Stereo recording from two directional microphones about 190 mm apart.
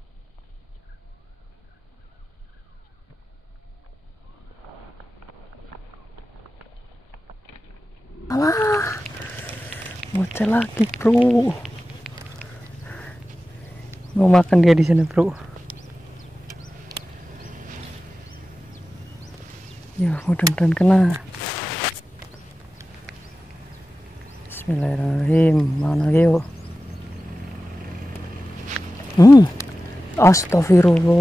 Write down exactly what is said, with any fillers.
Alah, bocah lagi bro. Mau makan dia di sana bro. Ya mudah-mudahan kena. Bismillahirrahmanirrahim. Mana yuk? Hmm, astagfirullah.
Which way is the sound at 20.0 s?
10° left (ahead or behind).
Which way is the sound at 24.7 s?
5° left (ahead or behind).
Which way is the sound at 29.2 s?
15° left (ahead or behind).